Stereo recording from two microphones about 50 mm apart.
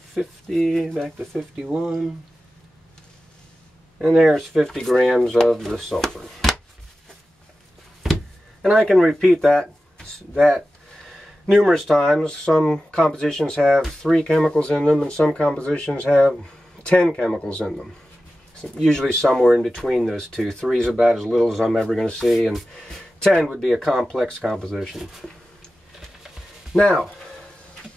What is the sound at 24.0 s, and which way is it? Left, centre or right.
Speech, centre.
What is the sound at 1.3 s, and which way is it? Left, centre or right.
Speech, centre.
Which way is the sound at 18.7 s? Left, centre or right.
Centre.